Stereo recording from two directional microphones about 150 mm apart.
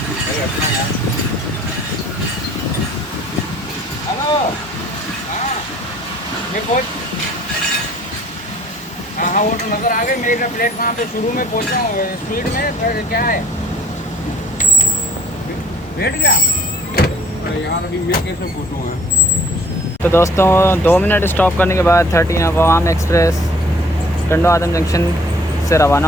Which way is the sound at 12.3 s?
80° left.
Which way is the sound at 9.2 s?
55° left (ahead or behind).